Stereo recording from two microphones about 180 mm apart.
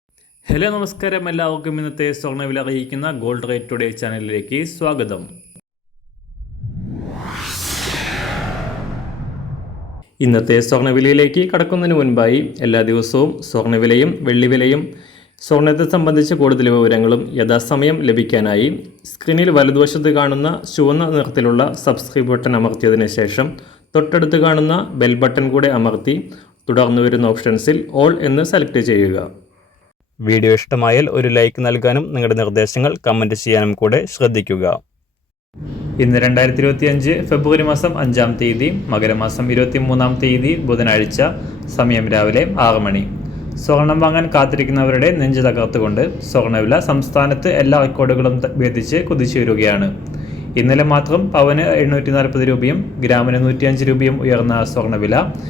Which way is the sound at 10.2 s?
25° left (ahead or behind).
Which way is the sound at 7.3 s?
Centre (ahead or behind).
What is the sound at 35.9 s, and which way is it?
Speech, 20° left (ahead or behind).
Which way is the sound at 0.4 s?
25° left (ahead or behind).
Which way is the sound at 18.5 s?
25° left (ahead or behind).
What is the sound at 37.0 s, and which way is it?
A man's voice, 15° left (ahead or behind).